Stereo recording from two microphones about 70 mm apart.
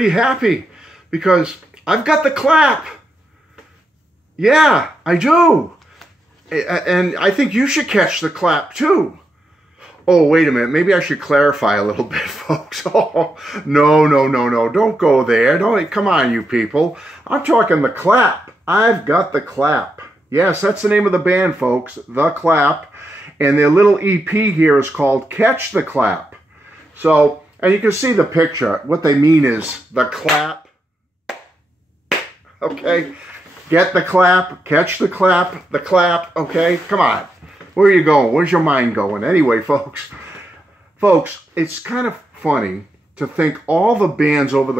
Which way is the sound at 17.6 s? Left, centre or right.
Right.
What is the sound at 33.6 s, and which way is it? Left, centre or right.
Speech, right.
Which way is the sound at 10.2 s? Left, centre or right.
Centre.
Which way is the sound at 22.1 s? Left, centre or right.
Right.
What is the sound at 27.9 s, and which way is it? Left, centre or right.
Speech, right.